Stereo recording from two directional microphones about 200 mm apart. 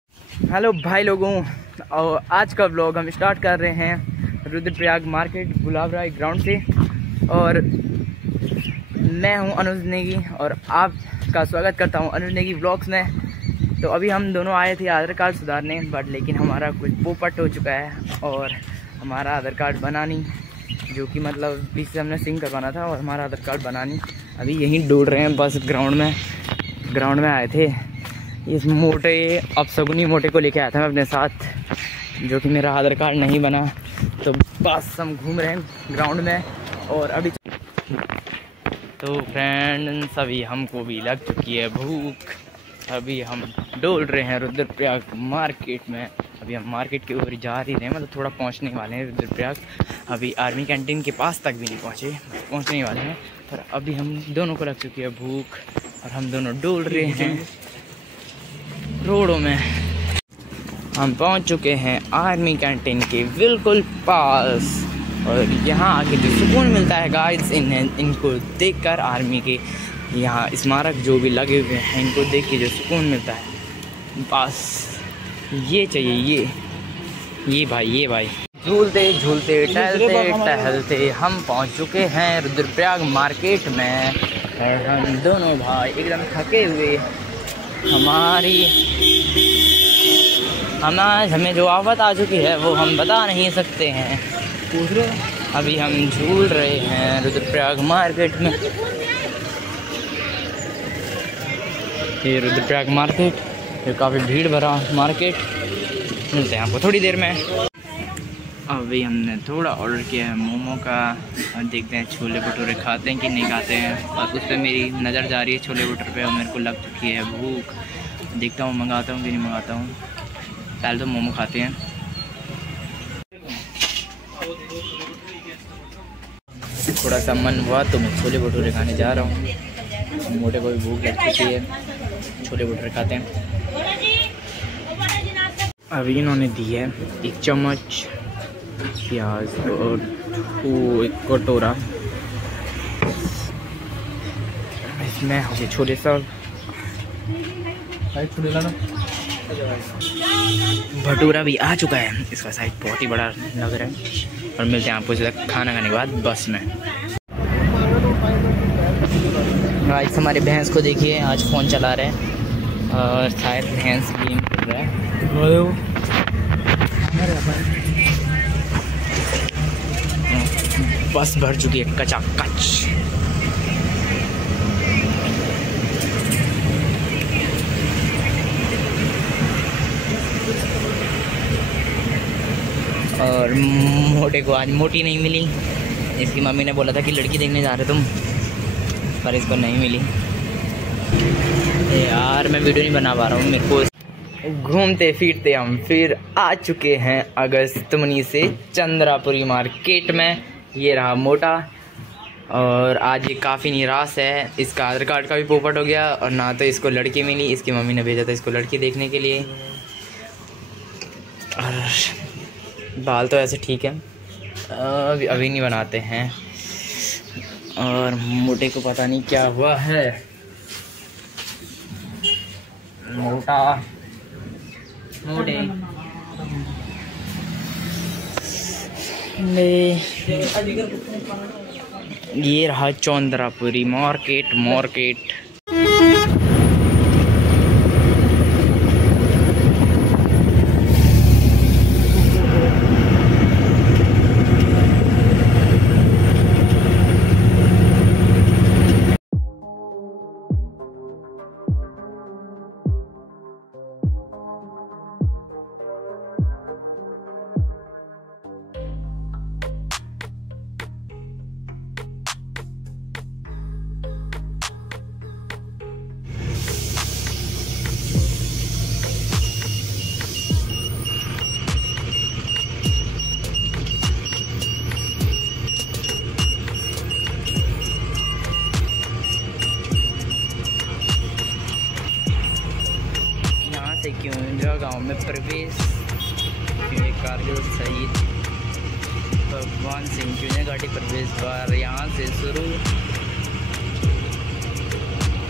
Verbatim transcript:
Hello भाई लोगों, और आज का व्लॉग हम स्टार्ट कर रहे हैं रुद्रप्रयाग मार्केट गुलाबराय ग्राउंड से। और मैं हूं अनुज नेगी और आपका स्वागत करता हूं अनुज नेगी व्लॉग्स में। तो अभी हम दोनों आए थे आधार कार्ड सुधारने, बट लेकिन हमारा कुछ पोपट हो चुका है और हमारा आधार कार्ड बना नहीं, जो कि मतलब बीच से हमने सिंक करवाना था और हमारा आधार कार्ड बना नहीं। अभी यहीं ढूंढ रहे हैं, बस ग्राउंड में ग्राउंड में आए थे। इस मोटे अपशगुनी मोटे को लेके आया था मैं अपने साथ, जो कि मेरा आधार कार्ड नहीं बना। तो बस हम घूम रहे हैं ग्राउंड में। और अभी तो फ्रेंड्स, अभी हमको भी लग चुकी है भूख। अभी हम डोल रहे हैं रुद्रप्रयाग मार्केट में। अभी हम मार्केट के ऊपर जा ही रहे हैं, मतलब थोड़ा पहुंचने वाले हैं रुद्रप्रयाग। अभी आर्मी कैंटीन के पास तक भी नहीं पहुंचे, पहुंचने वाले हैं। पर अभी हम दोनों को लग चुकी है भूख और हम दोनों डोल रहे हैं रोडों में। हम पहुंच चुके हैं आर्मी कैंटीन के बिल्कुल पास। और यहाँ आके जो सुकून मिलता है गाइस, इन इनको देखकर, आर्मी के यहाँ स्मारक जो भी लगे हुए हैं इनको देख के जो सुकून मिलता है, बस ये चाहिए। ये ये भाई ये भाई झूलते झूलते टहलते टहलते हम पहुँच चुके हैं रुद्रप्रयाग मार्केट में। और हम दोनों भाई एकदम थके हुए, हमारी हमारे हमें जो आफत आ चुकी है वो हम बता नहीं सकते हैं। अभी हम झूल रहे हैं रुद्रप्रयाग मार्केट में। ये रुद्रप्रयाग मार्केट, ये काफ़ी भीड़ भरा मार्केट। मिलते हैं आपको थोड़ी देर में। अभी हमने थोड़ा ऑर्डर किया है मोमो का, और देखते हैं छोले भटूरे खाते हैं कि नहीं खाते हैं। और उस पर मेरी नज़र जा रही है छोले भटूरे पे, और मेरे को लग चुकी है भूख। देखता हूँ मंगाता हूँ कि नहीं मंगाता हूँ। पहले तो मोमो खाते हैं। थोड़ा सा मन हुआ तो मैं छोले भटूरे खाने जा रहा हूँ। मोटे को भी भूख लग चुकी है, छोले भटूरे खाते हैं। अभी इन्होंने दी है एक चम्मच प्याज और एक कटोरा, इसमें ये छोले सब भटूरा भी आ चुका है। इसका साइज बहुत ही बड़ा लग रहा है। और मिलते हैं आपको सीधा खाना खाने के बाद बस में। गाइस, हमारे भैंस को देखिए, आज फ़ोन चला रहे हैं और शायद भैंस गेम खेल रहा है। बस भर चुकी है कचाकच। और मोटे को आज मोटी नहीं मिली। इसकी मम्मी ने बोला था कि लड़की देखने जा रहे तुम, पर इसको नहीं मिली। यार मैं वीडियो नहीं बना पा रहा हूँ, मेरे को। घूमते फिरते हम फिर आ चुके हैं अगस्त्यमुनि से चंद्रापुरी मार्केट में। ये रहा मोटा, और आज ये काफ़ी निराश है। इसका आधार कार्ड का भी पोपट हो गया और ना तो इसको लड़की मिली। इसकी मम्मी ने भेजा था इसको लड़की देखने के लिए। और बाल तो ऐसे ठीक है, अभी अभी नहीं बनाते हैं। और मोटे को पता नहीं क्या हुआ है। मोटा मोटे ये रहा चंद्रापुरी मार्केट मार्केट क्यों इंदिरा गांव में प्रवेश कारगिल शहीद भगवान सिंह क्यों घाटी प्रवेश द्वार यहाँ से शुरू।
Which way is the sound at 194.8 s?
10° left (ahead or behind).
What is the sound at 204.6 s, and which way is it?
Speech, 5° right (ahead or behind).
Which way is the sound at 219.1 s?
55° left (ahead or behind).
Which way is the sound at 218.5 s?
40° left (ahead or behind).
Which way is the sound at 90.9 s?
15° left (ahead or behind).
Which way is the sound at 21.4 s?
10° left (ahead or behind).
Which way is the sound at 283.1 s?
Centre (ahead or behind).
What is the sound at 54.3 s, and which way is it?
Speech, centre (ahead or behind).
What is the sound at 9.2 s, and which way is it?
Speech, 5° left (ahead or behind).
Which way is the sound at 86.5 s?
10° left (ahead or behind).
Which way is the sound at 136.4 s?
Centre (ahead or behind).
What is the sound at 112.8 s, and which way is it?
Speech, centre (ahead or behind).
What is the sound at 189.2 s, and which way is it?
A man's voice, 25° right (ahead or behind).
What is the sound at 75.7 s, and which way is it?
Speech, 10° left (ahead or behind).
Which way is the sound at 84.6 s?
45° left (ahead or behind).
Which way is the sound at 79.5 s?
Centre (ahead or behind).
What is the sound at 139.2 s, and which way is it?
Speech, 5° left (ahead or behind).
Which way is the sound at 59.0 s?
5° right (ahead or behind).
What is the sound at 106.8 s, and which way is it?
Speech, centre (ahead or behind).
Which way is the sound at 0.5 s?
10° left (ahead or behind).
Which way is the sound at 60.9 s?
15° left (ahead or behind).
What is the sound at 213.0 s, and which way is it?
Speech, 5° right (ahead or behind).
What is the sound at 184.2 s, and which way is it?
Speech, 30° right (ahead or behind).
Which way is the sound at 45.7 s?
5° left (ahead or behind).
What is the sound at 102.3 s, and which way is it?
Speech, 5° left (ahead or behind).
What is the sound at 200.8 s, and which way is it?
Speech, 5° right (ahead or behind).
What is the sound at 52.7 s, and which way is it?
Speech, 15° left (ahead or behind).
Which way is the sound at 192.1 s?
30° left (ahead or behind).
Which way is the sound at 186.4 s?
25° right (ahead or behind).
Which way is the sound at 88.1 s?
10° left (ahead or behind).